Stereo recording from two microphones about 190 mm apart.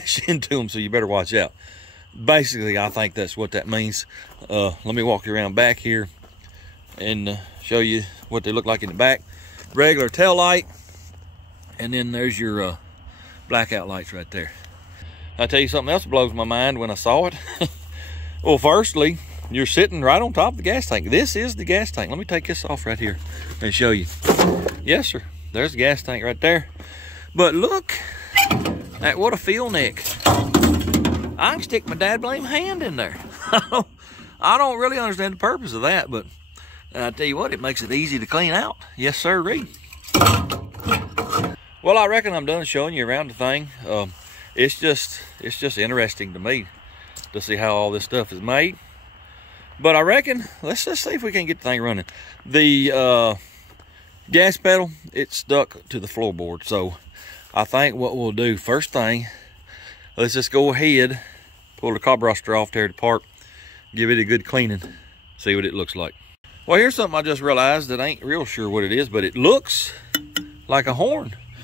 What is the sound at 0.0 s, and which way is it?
Speech, 20° right (ahead or behind).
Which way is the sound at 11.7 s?
15° right (ahead or behind).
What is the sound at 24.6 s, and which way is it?
Speech, 10° right (ahead or behind).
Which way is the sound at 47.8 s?
10° right (ahead or behind).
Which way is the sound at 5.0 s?
15° right (ahead or behind).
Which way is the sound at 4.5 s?
30° right (ahead or behind).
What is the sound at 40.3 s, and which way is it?
Wood, 10° right (ahead or behind).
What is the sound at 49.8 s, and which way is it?
Speech, 10° right (ahead or behind).